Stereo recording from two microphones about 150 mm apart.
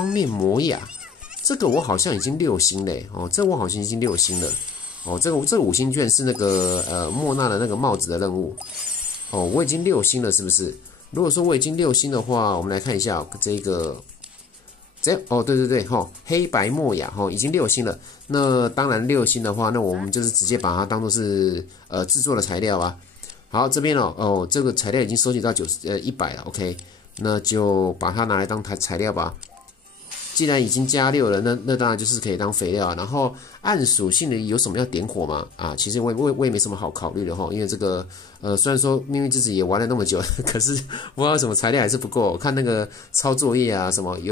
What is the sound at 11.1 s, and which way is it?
Speech, 30° left (ahead or behind).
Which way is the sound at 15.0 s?
20° left (ahead or behind).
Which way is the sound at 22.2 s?
25° left (ahead or behind).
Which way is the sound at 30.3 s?
30° left (ahead or behind).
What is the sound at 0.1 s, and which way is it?
Speech, 20° left (ahead or behind).